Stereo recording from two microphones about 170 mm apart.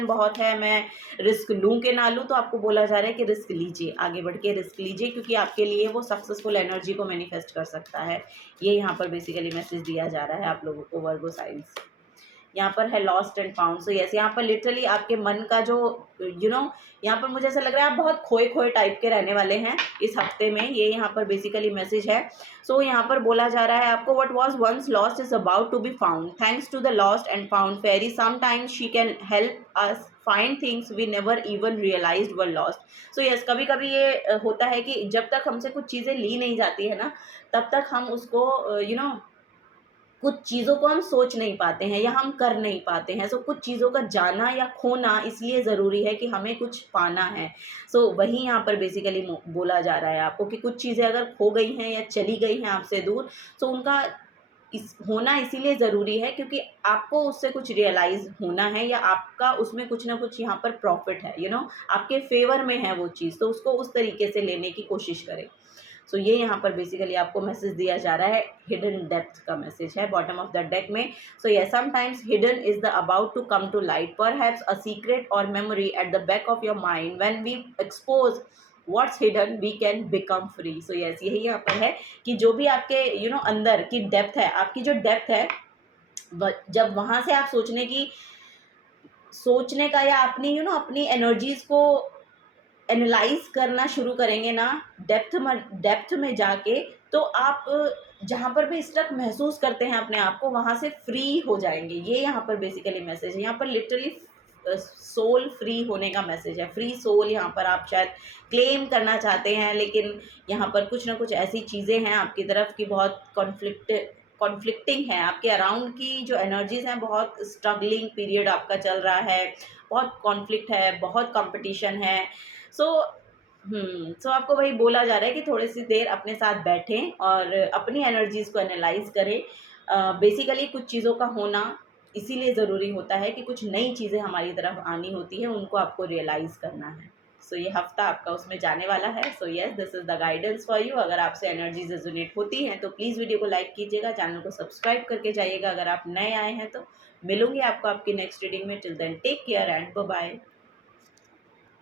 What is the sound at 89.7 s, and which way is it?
Speech, 15° left (ahead or behind).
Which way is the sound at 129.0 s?
15° left (ahead or behind).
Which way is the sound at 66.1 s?
20° left (ahead or behind).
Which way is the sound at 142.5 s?
15° left (ahead or behind).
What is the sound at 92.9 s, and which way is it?
Speech, 15° left (ahead or behind).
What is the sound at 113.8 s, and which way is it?
Speech, 15° left (ahead or behind).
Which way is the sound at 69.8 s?
20° left (ahead or behind).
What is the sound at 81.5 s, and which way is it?
Speech, 40° right (ahead or behind).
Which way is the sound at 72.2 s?
15° left (ahead or behind).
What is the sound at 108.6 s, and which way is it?
Speech, 15° left (ahead or behind).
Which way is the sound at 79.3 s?
15° left (ahead or behind).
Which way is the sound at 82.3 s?
15° left (ahead or behind).